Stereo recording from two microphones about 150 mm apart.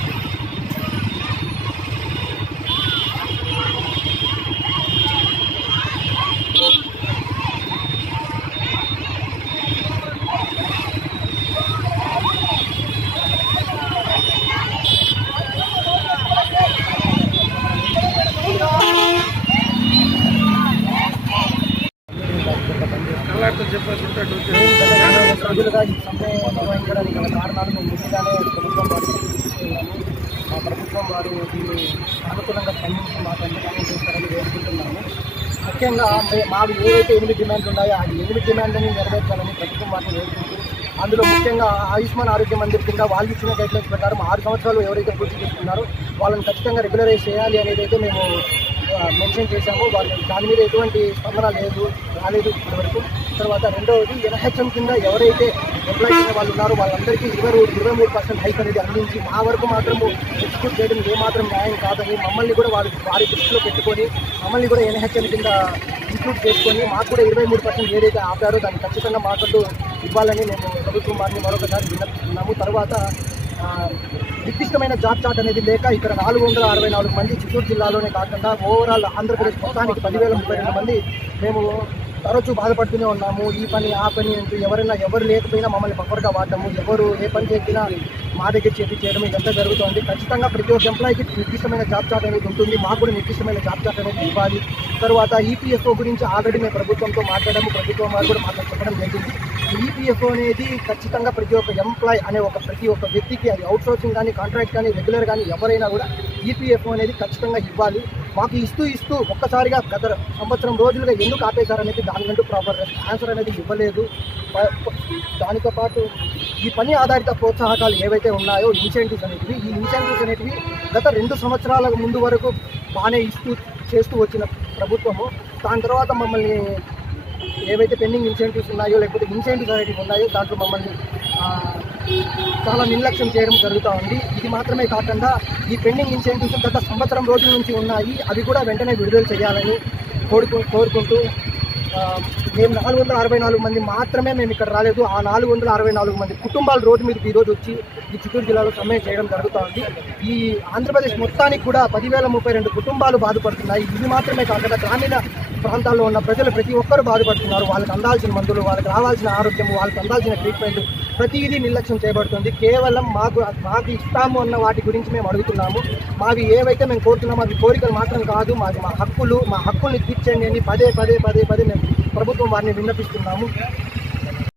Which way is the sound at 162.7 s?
5° left (ahead or behind).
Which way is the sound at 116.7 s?
5° left (ahead or behind).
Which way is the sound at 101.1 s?
5° left (ahead or behind).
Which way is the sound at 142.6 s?
5° left (ahead or behind).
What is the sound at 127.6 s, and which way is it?
Speech, centre (ahead or behind).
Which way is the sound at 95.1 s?
5° left (ahead or behind).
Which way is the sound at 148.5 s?
10° left (ahead or behind).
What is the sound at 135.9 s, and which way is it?
Speech, 15° left (ahead or behind).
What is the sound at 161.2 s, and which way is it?
Speech, centre (ahead or behind).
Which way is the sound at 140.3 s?
10° left (ahead or behind).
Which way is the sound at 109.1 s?
5° left (ahead or behind).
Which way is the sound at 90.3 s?
5° left (ahead or behind).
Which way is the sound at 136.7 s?
5° left (ahead or behind).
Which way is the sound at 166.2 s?
Centre (ahead or behind).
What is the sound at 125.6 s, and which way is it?
Speech, 5° left (ahead or behind).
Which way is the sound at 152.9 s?
5° left (ahead or behind).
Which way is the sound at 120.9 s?
10° left (ahead or behind).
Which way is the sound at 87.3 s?
5° left (ahead or behind).